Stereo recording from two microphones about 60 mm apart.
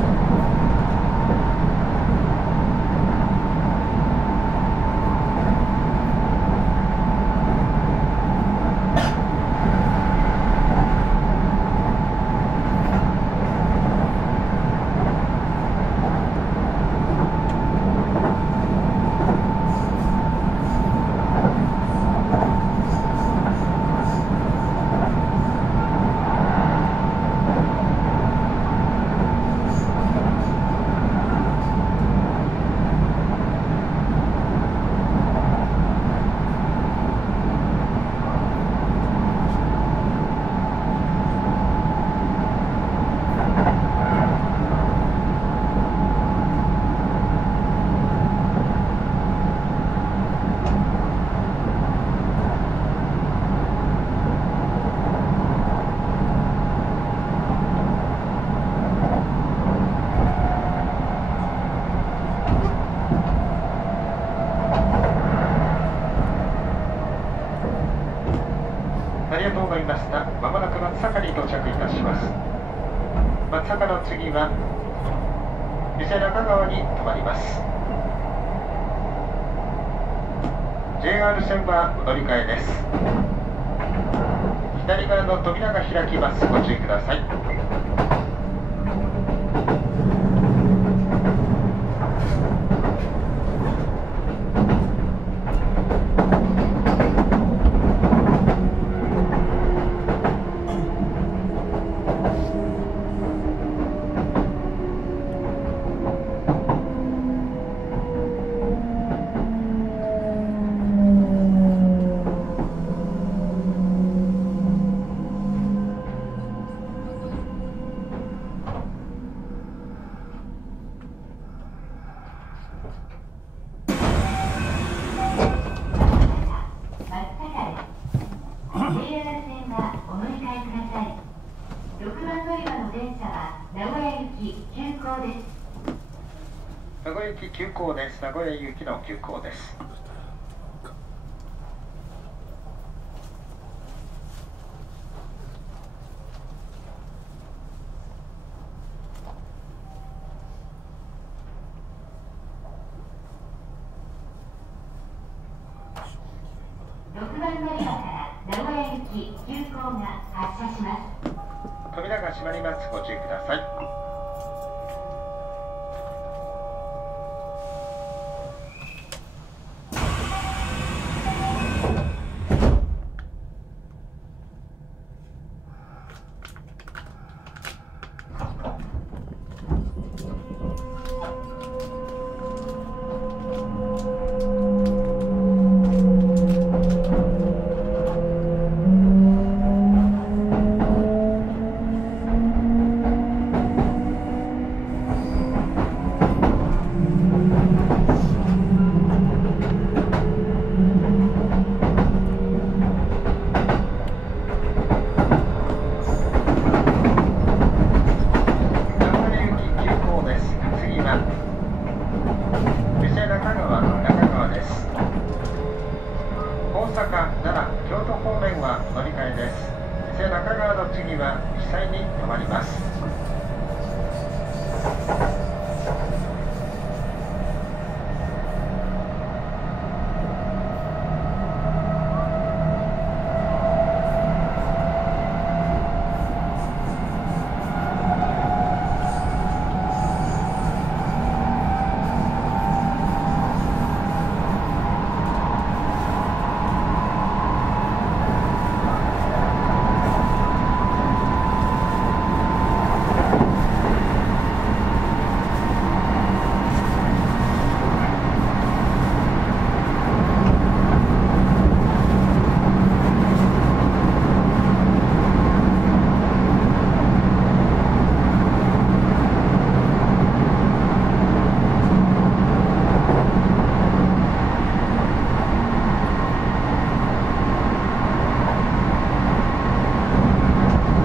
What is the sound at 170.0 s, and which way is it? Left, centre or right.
Vehicle, centre.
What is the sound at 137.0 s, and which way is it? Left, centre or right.
Speech, centre.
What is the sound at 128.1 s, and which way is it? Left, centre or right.
Horse, centre.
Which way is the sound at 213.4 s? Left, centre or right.
Centre.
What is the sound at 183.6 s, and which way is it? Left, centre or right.
Music, centre.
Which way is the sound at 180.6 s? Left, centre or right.
Centre.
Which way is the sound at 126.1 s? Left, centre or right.
Centre.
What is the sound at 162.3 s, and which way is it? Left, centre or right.
Speech, centre.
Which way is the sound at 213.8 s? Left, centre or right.
Left.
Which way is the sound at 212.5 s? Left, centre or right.
Left.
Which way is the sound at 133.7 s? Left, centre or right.
Left.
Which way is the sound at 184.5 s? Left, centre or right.
Centre.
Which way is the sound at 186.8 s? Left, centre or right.
Centre.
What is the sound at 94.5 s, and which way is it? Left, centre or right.
Train, left.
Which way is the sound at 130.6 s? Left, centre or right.
Centre.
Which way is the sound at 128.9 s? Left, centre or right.
Left.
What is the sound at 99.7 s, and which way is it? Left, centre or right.
Train, left.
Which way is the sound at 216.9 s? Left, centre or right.
Centre.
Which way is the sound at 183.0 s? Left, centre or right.
Left.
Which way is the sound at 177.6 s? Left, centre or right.
Right.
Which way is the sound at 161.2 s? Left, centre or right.
Centre.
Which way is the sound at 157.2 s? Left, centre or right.
Left.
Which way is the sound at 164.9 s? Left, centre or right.
Right.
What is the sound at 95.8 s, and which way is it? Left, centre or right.
Music, left.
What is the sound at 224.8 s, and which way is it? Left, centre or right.
Train, left.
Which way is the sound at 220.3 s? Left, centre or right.
Centre.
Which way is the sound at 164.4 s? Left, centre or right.
Centre.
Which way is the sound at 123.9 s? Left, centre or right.
Centre.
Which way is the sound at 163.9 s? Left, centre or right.
Centre.